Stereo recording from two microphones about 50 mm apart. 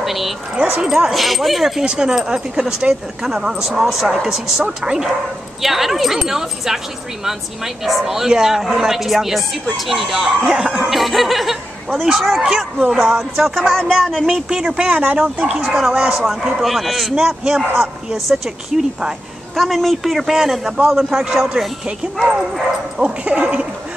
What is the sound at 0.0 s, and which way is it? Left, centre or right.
A man's voice, centre.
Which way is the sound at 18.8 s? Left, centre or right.
Centre.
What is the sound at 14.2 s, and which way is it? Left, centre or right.
Speech, centre.